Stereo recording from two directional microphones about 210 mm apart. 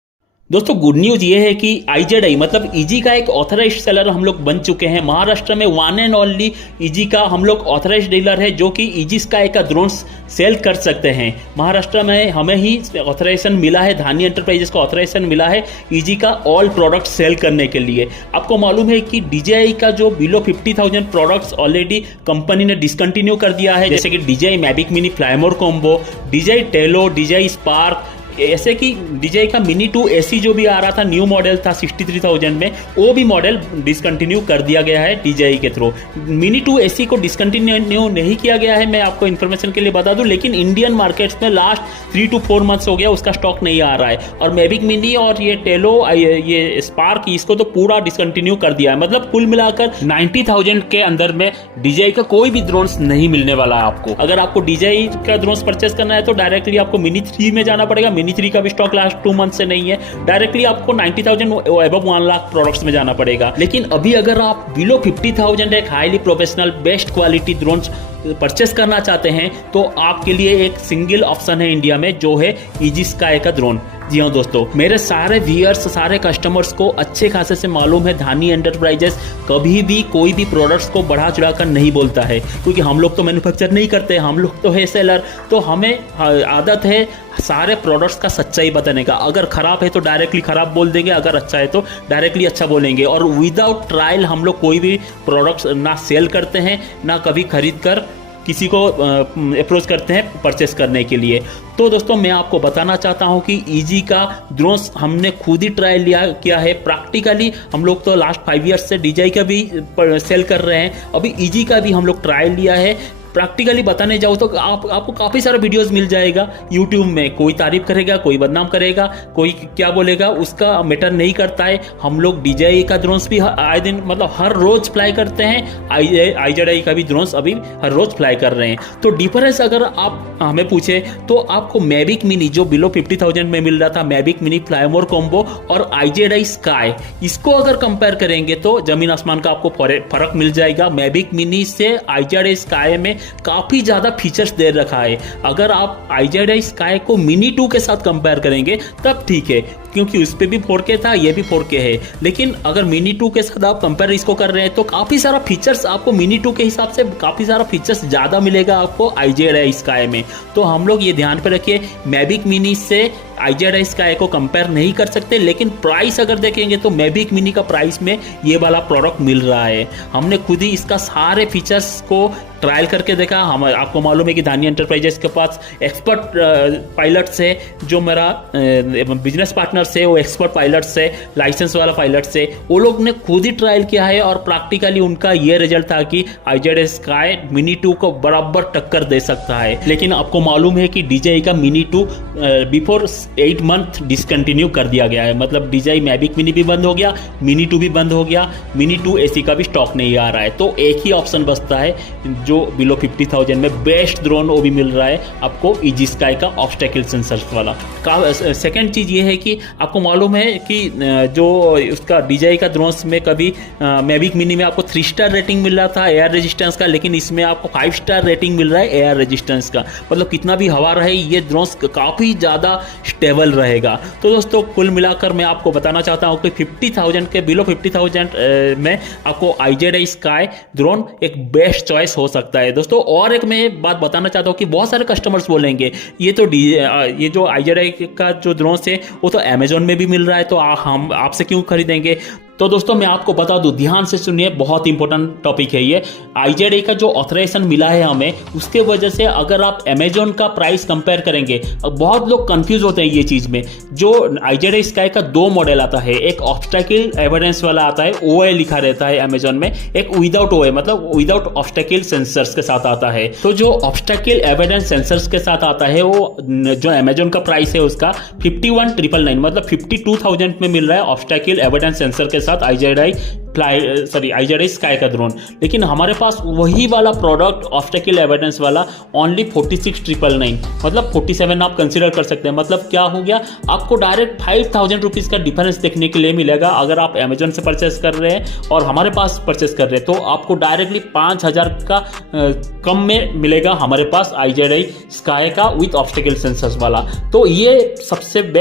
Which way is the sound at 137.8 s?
50° left (ahead or behind).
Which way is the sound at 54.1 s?
40° left (ahead or behind).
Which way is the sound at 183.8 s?
45° left (ahead or behind).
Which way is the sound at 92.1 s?
45° left (ahead or behind).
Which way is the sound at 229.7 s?
50° left (ahead or behind).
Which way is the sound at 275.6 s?
35° left (ahead or behind).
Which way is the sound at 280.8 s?
30° left (ahead or behind).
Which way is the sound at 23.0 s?
40° left (ahead or behind).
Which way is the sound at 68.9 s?
40° left (ahead or behind).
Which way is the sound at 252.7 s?
30° left (ahead or behind).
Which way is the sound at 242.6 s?
30° left (ahead or behind).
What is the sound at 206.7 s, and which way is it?
Speech, 40° left (ahead or behind).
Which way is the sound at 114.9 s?
50° left (ahead or behind).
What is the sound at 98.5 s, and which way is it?
Speech, 35° left (ahead or behind).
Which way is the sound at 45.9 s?
40° left (ahead or behind).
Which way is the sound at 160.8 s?
50° left (ahead or behind).